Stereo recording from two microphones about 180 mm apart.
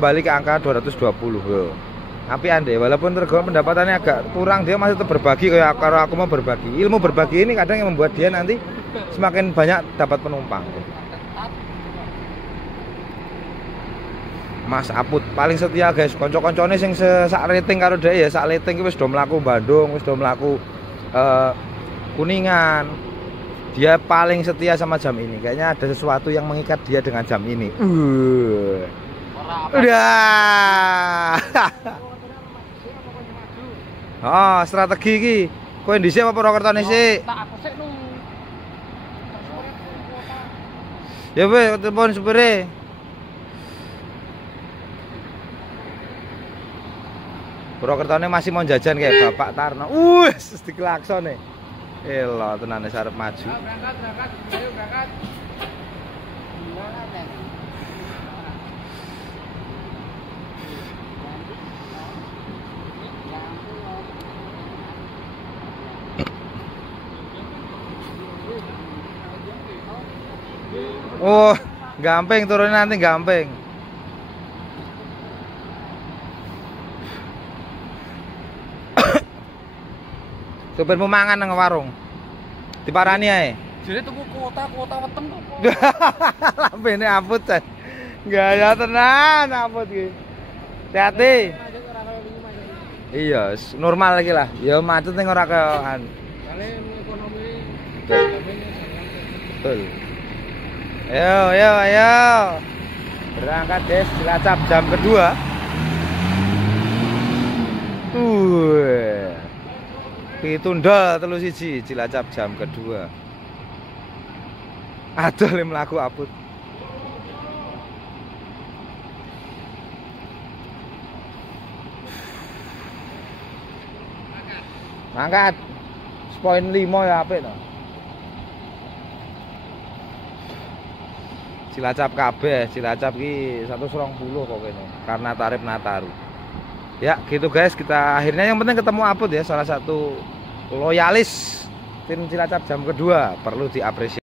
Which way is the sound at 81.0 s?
Centre (ahead or behind).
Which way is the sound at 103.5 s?
15° left (ahead or behind).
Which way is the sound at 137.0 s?
5° right (ahead or behind).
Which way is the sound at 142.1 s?
15° left (ahead or behind).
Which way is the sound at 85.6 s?
Centre (ahead or behind).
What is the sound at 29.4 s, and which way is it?
Speech, 5° right (ahead or behind).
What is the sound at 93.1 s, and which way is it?
Speech, 10° left (ahead or behind).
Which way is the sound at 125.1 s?
20° left (ahead or behind).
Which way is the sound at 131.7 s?
Centre (ahead or behind).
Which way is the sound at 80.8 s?
15° right (ahead or behind).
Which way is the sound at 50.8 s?
15° right (ahead or behind).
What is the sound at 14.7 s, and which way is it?
A man's voice, centre (ahead or behind).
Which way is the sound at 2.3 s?
5° left (ahead or behind).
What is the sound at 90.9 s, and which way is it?
Speech, 10° right (ahead or behind).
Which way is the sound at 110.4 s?
Centre (ahead or behind).